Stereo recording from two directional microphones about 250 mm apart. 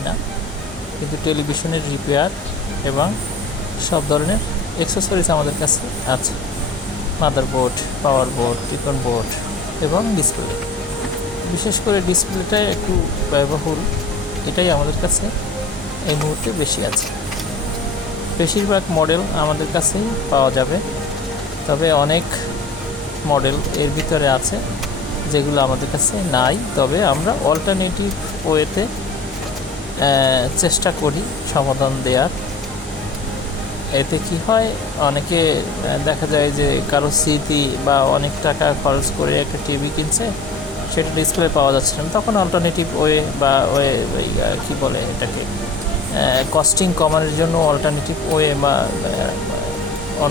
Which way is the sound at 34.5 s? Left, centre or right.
Centre.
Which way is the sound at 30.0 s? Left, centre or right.
Centre.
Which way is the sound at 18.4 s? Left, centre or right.
Centre.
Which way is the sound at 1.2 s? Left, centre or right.
Centre.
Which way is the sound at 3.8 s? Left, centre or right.
Centre.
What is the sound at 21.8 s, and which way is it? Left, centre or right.
Speech, centre.